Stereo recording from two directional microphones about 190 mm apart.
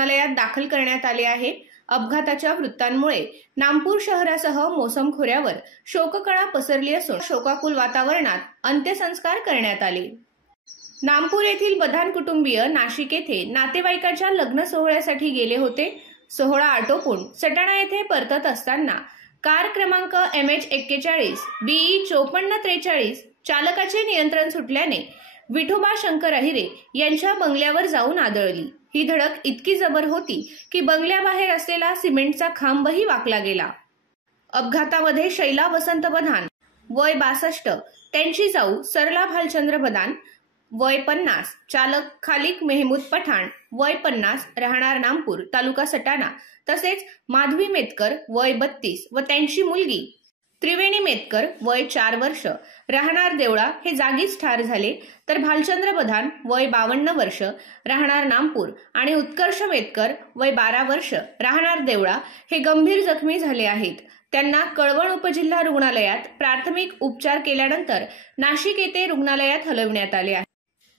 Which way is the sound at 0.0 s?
40° right (ahead or behind).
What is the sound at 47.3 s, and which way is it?
Speech, 40° right (ahead or behind).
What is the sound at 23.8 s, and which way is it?
A woman's voice, 40° right (ahead or behind).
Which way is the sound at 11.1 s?
35° right (ahead or behind).